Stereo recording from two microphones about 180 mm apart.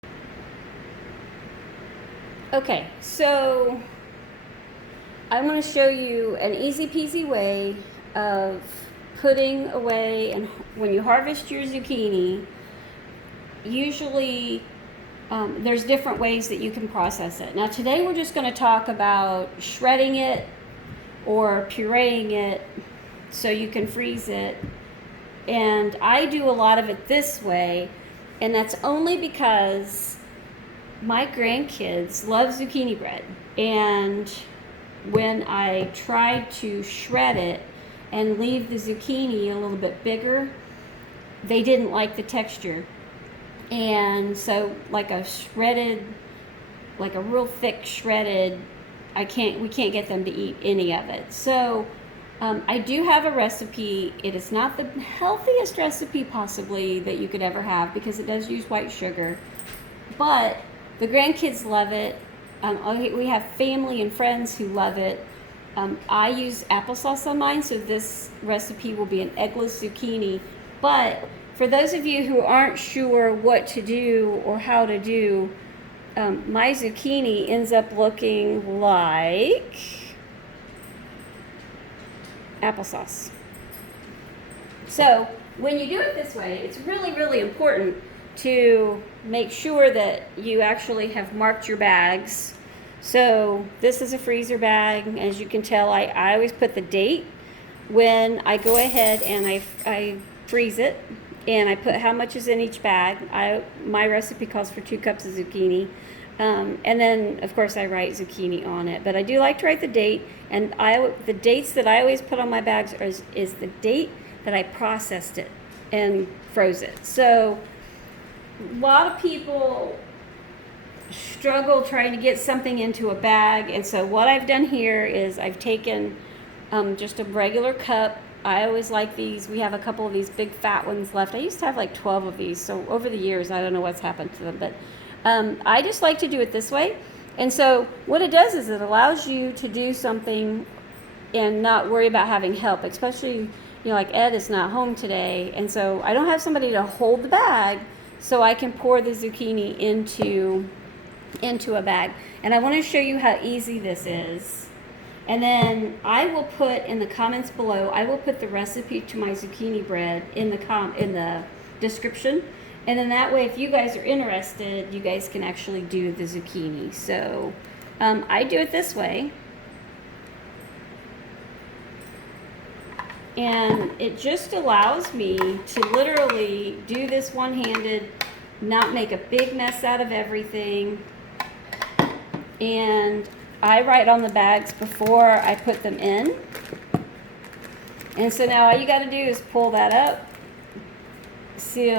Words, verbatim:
Okay, so I want to show you an easy peasy way of putting away, and when you harvest your zucchini, usually um, there's different ways that you can process it. Now today we're just going to talk about shredding it or pureeing it so you can freeze it. And I do a lot of it this way, and that's only because my grandkids love zucchini bread. And when I tried to shred it and leave the zucchini a little bit bigger, they didn't like the texture. And so like a shredded, like a real thick shredded, I can't, we can't get them to eat any of it. So um, I do have a recipe. It is not the healthiest recipe possibly that you could ever have because it does use white sugar, but the grandkids love it. Um, we have family and friends who love it. Um, I use applesauce on mine, so this recipe will be an eggless zucchini. But for those of you who aren't sure what to do or how to do, um, my zucchini ends up looking like applesauce. So when you do it this way, it's really, really important to make sure that you actually have marked your bags. So this is a freezer bag. As you can tell, I, I always put the date when I go ahead and I, I freeze it, and I put how much is in each bag. I, my recipe calls for two cups of zucchini. Um, and then, of course, I write zucchini on it. But I do like to write the date. And I, the dates that I always put on my bags is, is the date that I processed it and froze it. So a lot of people struggle trying to get something into a bag, and so what I've done here is I've taken um, just a regular cup. I always like these. We have a couple of these big fat ones left. I used to have like twelve of these, so over the years I don't know what's happened to them, but um, I just like to do it this way. And so what it does is it allows you to do something and not worry about having help, especially, you know, like Ed is not home today, and so I don't have somebody to hold the bag, so I can pour the zucchini into into a bag. And I want to show you how easy this is. And then I will put in the comments below, I will put the recipe to my zucchini bread in the com in the description. And then that way, if you guys are interested, you guys can actually do the zucchini. So um, I do it this way. And it just allows me to literally do this one-handed, not make a big mess out of everything. And I write on the bags before I put them in. And so now all you got to do is pull that up, seal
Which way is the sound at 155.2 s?
40° right (ahead or behind).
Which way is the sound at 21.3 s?
30° right (ahead or behind).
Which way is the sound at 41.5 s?
35° right (ahead or behind).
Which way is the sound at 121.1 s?
45° right (ahead or behind).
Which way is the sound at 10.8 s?
55° right (ahead or behind).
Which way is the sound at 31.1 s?
45° right (ahead or behind).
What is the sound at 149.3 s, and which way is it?
A woman's voice, 30° right (ahead or behind).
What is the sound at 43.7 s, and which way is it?
A woman's voice, 30° right (ahead or behind).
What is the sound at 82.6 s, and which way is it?
A woman's voice, 45° right (ahead or behind).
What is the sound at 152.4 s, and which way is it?
A woman's voice, 50° right (ahead or behind).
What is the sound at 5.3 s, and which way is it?
A woman's voice, 20° right (ahead or behind).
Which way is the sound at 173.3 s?
40° right (ahead or behind).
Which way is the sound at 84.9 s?
45° right (ahead or behind).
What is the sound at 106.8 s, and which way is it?
A woman's voice, 45° right (ahead or behind).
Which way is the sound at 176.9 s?
45° right (ahead or behind).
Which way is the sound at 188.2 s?
50° right (ahead or behind).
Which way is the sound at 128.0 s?
30° right (ahead or behind).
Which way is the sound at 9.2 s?
25° right (ahead or behind).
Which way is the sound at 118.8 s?
45° right (ahead or behind).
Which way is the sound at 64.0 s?
30° right (ahead or behind).